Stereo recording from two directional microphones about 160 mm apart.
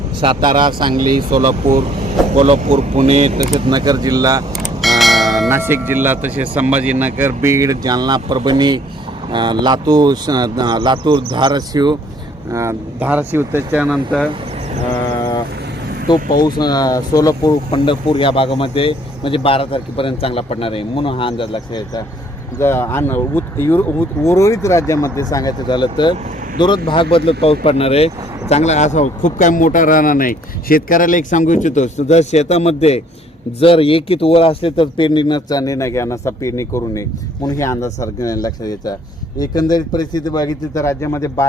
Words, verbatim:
सातारा, सांगली, सोलापूर, कोल्हापूर, पुणे, तसेच नगर जिल्हा, नाशिक जिल्हा, तसेच संभाजीनगर, बीड, जालना, परभणी, लातूर लातूर धाराशिव धाराशिव त्याच्यानंतर तो पाऊस सोलापूर, पंढरपूर या भागामध्ये म्हणजे बारा तारखेपर्यंत चांगला पडणार आहे म्हणून हा अंदाज लक्षात घ्यायचा. जर आणि उत उर्वरित राज्यामध्ये सांगायचं झालं तर दररोज भाग बदलत पाऊस पडणार आहे. चांगला असा खूप काय मोठा राहणार नाही. शेतकऱ्याला एक सांगू इच्छितो, जर शेतामध्ये जर एकीत वर असले तर पेरणीचा निर्णय घ्या, नसा पेरणी करू नये म्हणून हे अंदाज सारखं लक्षात घ्यायचा. एकंदरीत परिस्थिती बघितली तर राज्यामध्ये बारा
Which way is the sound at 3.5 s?
25° right (ahead or behind).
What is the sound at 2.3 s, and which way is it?
Speech, 40° right (ahead or behind).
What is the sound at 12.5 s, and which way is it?
Speech, 15° right (ahead or behind).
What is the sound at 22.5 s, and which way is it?
Speech, 15° left (ahead or behind).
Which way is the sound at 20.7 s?
35° left (ahead or behind).